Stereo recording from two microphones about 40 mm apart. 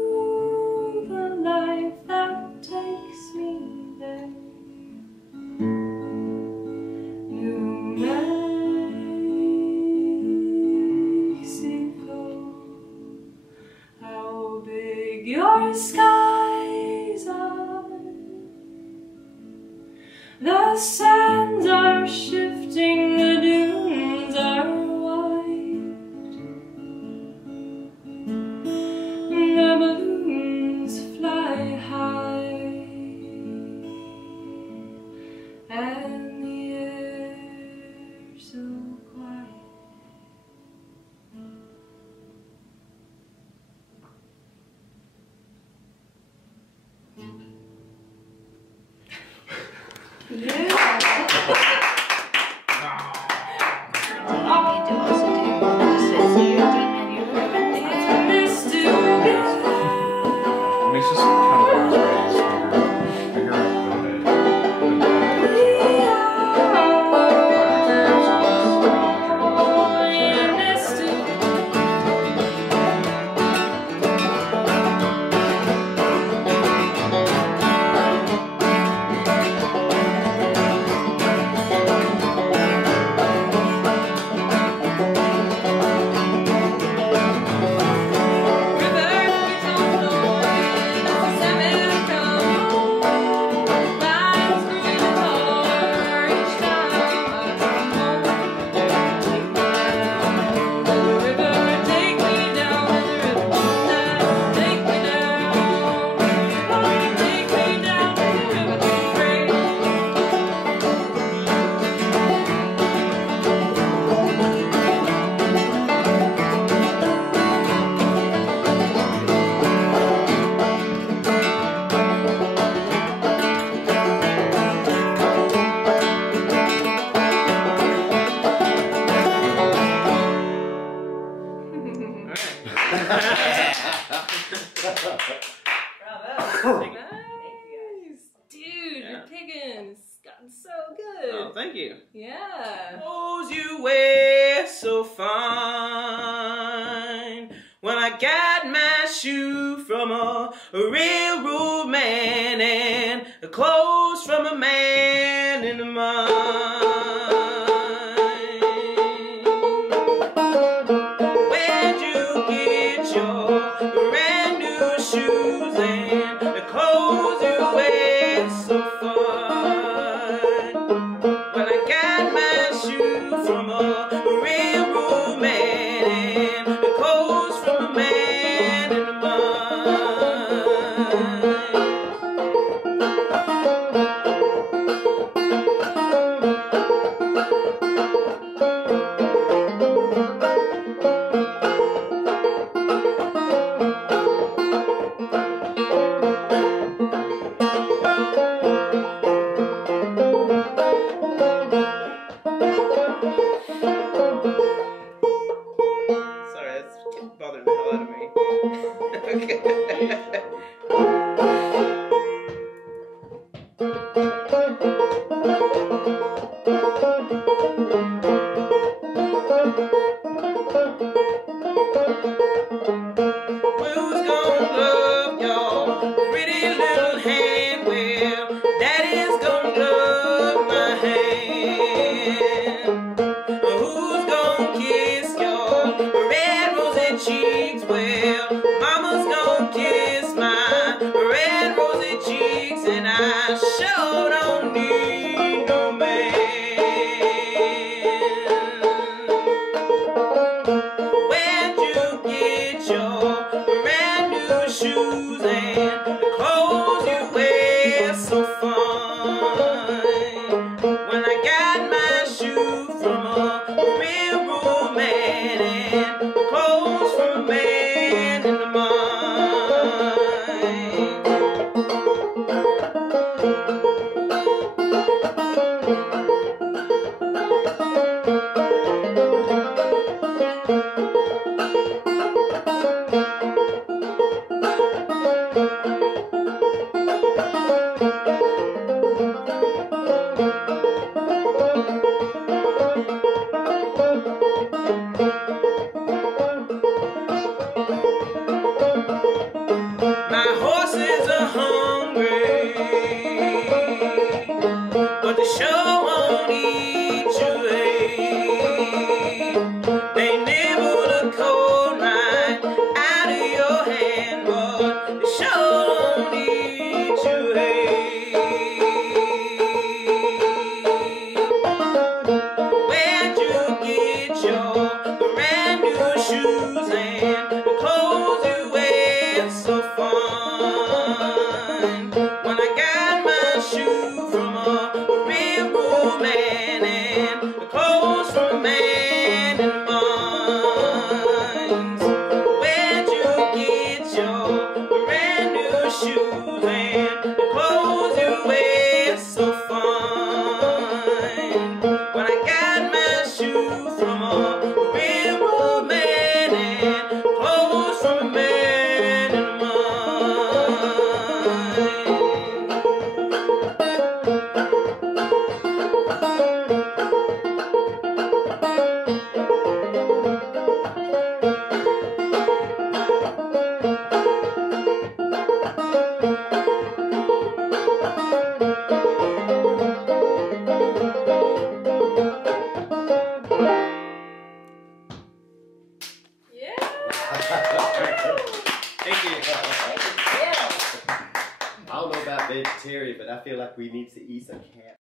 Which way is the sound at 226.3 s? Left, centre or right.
Centre.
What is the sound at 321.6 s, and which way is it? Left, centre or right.
Music, centre.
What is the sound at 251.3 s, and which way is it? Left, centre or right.
Music, centre.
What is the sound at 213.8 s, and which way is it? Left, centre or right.
Music, centre.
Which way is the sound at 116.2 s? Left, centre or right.
Centre.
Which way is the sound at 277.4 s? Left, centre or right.
Right.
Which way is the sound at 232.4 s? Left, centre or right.
Centre.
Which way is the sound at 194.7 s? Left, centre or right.
Centre.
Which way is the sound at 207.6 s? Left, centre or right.
Centre.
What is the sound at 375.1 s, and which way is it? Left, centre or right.
Music, right.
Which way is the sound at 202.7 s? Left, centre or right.
Centre.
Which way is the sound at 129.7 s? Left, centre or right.
Centre.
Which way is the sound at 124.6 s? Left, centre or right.
Right.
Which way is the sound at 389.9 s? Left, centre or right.
Left.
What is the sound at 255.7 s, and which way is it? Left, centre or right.
Music, centre.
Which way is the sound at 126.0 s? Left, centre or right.
Centre.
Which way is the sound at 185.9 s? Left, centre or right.
Right.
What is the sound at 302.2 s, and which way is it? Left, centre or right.
Music, centre.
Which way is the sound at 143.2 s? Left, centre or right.
Centre.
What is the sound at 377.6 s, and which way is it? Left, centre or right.
Music, right.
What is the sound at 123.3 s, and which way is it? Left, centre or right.
Music, right.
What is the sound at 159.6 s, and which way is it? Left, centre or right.
Music, right.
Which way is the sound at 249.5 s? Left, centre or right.
Right.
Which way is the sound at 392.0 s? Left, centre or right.
Centre.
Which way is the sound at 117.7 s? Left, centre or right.
Centre.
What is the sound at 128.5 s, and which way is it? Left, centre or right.
Music, right.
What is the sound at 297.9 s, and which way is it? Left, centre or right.
Music, centre.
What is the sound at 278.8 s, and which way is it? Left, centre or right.
Music, centre.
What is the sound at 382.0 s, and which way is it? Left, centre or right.
Music, right.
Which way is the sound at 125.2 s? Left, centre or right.
Centre.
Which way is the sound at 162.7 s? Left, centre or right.
Centre.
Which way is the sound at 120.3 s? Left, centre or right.
Centre.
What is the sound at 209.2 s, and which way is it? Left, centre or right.
Speech, centre.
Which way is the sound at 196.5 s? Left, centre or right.
Right.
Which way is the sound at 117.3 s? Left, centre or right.
Right.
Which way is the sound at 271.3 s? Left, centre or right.
Right.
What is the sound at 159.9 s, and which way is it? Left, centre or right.
Music, centre.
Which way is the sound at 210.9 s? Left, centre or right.
Centre.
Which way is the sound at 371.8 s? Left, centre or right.
Centre.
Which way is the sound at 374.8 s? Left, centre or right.
Centre.